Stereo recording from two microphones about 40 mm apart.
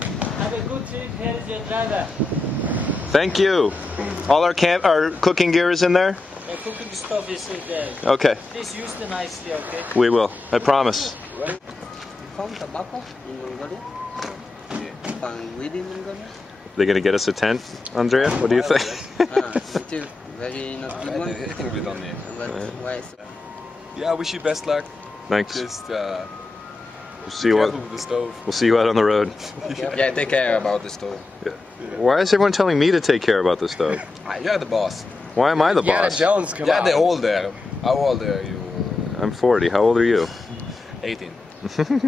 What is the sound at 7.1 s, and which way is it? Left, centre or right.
Speech, right.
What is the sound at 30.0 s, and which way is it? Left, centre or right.
Speech, left.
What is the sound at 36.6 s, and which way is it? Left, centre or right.
Speech, centre.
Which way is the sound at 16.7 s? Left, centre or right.
Centre.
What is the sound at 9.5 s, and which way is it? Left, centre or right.
Speech, right.